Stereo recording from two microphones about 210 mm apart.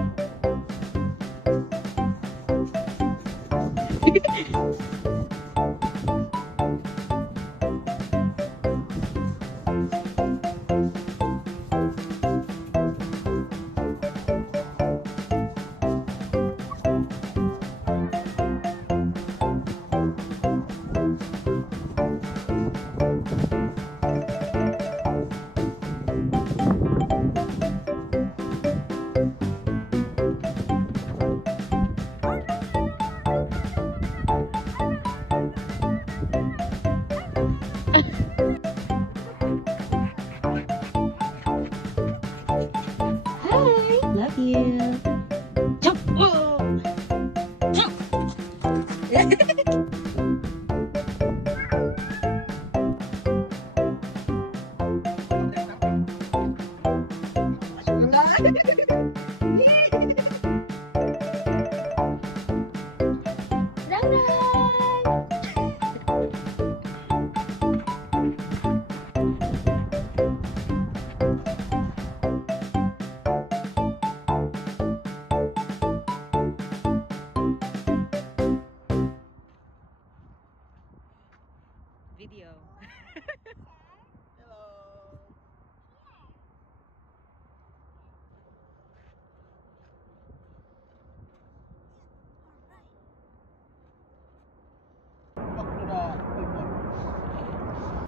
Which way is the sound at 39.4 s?
Centre (ahead or behind).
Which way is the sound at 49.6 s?
Centre (ahead or behind).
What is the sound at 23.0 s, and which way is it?
Music, centre (ahead or behind).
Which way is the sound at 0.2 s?
Centre (ahead or behind).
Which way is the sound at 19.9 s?
Centre (ahead or behind).